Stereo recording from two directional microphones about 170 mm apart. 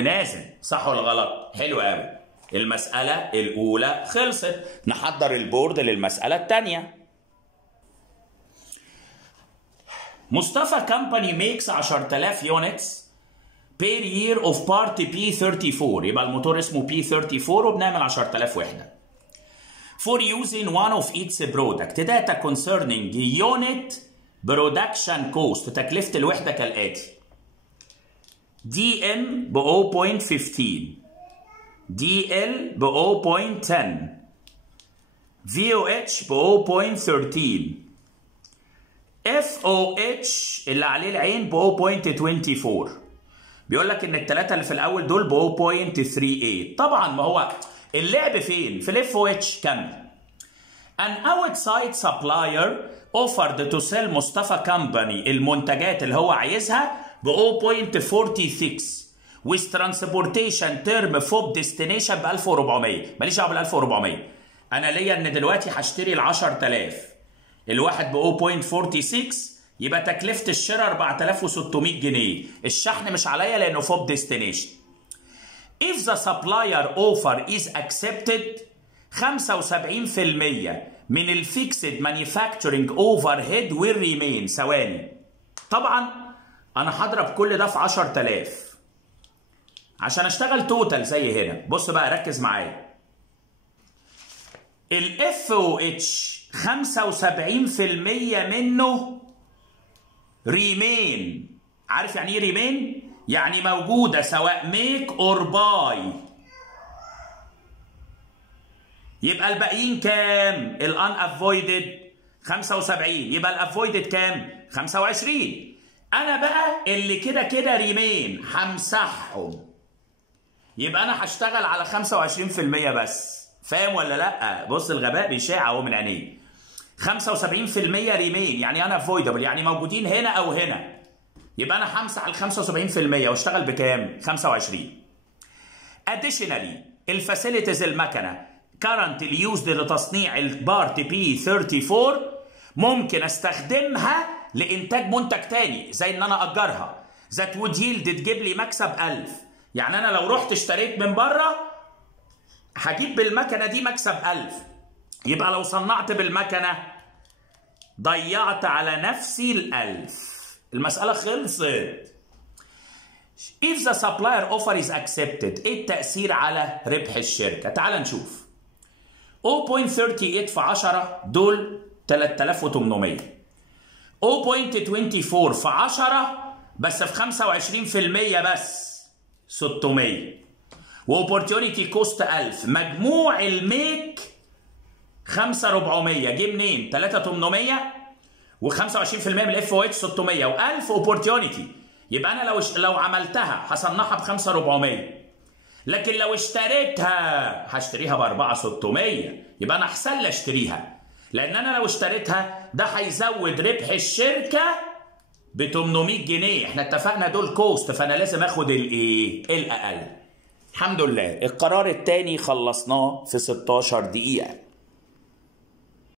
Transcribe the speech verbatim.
نازل، صح ولا غلط؟ حلو قوي. المسألة الأولى خلصت، نحضر البورد للمسألة الثانية. مصطفى كمباني ميكس عشرة آلاف يونتس بير يير اوف بارت بي أربعة وثلاثين، يبقى الموتور اسمه بي أربعة وثلاثين وبنعمل عشرة آلاف وحدة. For using one of its product data concerning unit production cost، تكلفة الوحدة كالآتي: دي ام ب صفر فاصلة خمستاشر، دي ال ب صفر فاصلة عشرة، في او اتش ب صفر فاصلة ثلاثة عشر، اف او اتش اللي عليه العين ب صفر فاصلة أربعة وعشرين. بيقول لك ان الثلاثه اللي في الاول دول ب صفر فاصلة ثلاثة وثلاثين. طبعا ما هو اللعب فين؟ في الاف او اتش. كمل. An outside supplier offered to sell مصطفى company المنتجات اللي هو عايزها ب صفر فاصلة أربعة ستة with transportation term فوب destination ب ألف وأربعمية. ماليش دعوه بال ألف وأربعمية. انا ليا ان دلوقتي هشتري ال عشرة آلاف، الواحد ب صفر فاصلة أربعة ستة، يبقى تكلفة الشراء أربعة آلاف وستمية جنيه، الشحن مش عليا لأنه فوب ديستنيشن. If the supplier offer is accepted، خمسة وسبعين بالمية من الفيكسد مانيفاكتشرنج اوفر هيد will remain. ثواني. طبعا أنا هضرب كل ده في عشرة آلاف عشان أشتغل توتال زي هنا. بص بقى ركز معايا. ال اف او اتش خمسة وسبعين بالمية منه ريمين. عارف يعني ايه ريمين؟ يعني موجوده سواء ميك اور باي. يبقى الباقيين كام؟ الان افويدد خمسة وسبعين، يبقى الافويدد كام؟ خمسة وعشرين. انا بقى اللي كده كده ريمين همسحهم، يبقى انا هشتغل على خمسة وعشرين بالمية بس. فاهم ولا لا؟ بص الغباء بيشاع اهو من عينيه. خمسة وسبعين بالمية ريمين يعني انا افويدبل، يعني موجودين هنا او هنا، يبقى انا همسح ال خمسة وسبعين بالمية واشتغل بكام؟ خمسة وعشرين. Additionally الفاسيلتيز المكنه currently used لتصنيع البارت بي أربعة وثلاثين ممكن استخدمها لانتاج منتج تاني، زي ان انا اجرها ذات وود ييلد تجيب لي مكسب ألف. يعني انا لو رحت اشتريت من بره هجيب بالمكنه دي مكسب ألف، يبقى لو صنعت بالمكنه ضيعت على نفسي الألف. المسألة خلصت. If the supplier offer is accepted، ايه التأثير على ربح الشركة؟ تعال نشوف. صفر فاصلة ثمانية وثلاثين في عشرة دول ثلاثة آلاف وثمانمية. صفر فاصلة أربعة وعشرين في عشرة بس في خمسة وعشرين بالمية بس ستمية. واوبورتيونيتي كوست ألف. مجموع الميك خمسة آلاف وأربعمية. جه منين؟ ثلاثة آلاف وثمانمية و25% من الاف او اتش ستمية و1000 اوبورتيونيتي. يبقى انا لو لو عملتها هصنعها ب خمسة آلاف وأربعمية، لكن لو اشتريتها هشتريها ب أربعة آلاف وستمية. يبقى انا احسن لي اشتريها، لان انا لو اشتريتها ده هيزود ربح الشركه ب ثمنمية جنيه. احنا اتفقنا دول كوست، فانا لازم اخد الايه؟ الاقل. الحمد لله القرار الثاني خلصناه في ستاشر دقيقه.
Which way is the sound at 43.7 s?
20° right (ahead or behind).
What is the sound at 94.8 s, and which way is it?
Speech, 25° right (ahead or behind).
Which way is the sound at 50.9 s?
30° right (ahead or behind).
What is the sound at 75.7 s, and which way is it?
Speech, 25° right (ahead or behind).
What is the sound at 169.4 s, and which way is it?
A man's voice, 30° right (ahead or behind).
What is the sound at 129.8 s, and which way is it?
A man's voice, 25° right (ahead or behind).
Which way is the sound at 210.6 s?
45° right (ahead or behind).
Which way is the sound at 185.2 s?
25° right (ahead or behind).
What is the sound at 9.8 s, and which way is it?
Speech, 35° right (ahead or behind).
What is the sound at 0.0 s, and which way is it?
Speech, 15° right (ahead or behind).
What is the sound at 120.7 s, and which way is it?
A man's voice, 30° right (ahead or behind).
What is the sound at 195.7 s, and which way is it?
A man's voice, 25° right (ahead or behind).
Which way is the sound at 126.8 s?
20° right (ahead or behind).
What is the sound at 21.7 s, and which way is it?
Speech, 25° right (ahead or behind).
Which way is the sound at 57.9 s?
25° right (ahead or behind).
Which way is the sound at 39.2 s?
15° right (ahead or behind).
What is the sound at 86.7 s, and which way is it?
Speech, 20° right (ahead or behind).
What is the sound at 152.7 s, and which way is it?
A man's voice, 20° right (ahead or behind).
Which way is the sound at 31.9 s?
15° right (ahead or behind).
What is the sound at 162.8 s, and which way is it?
A man's voice, 25° right (ahead or behind).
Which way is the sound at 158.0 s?
15° right (ahead or behind).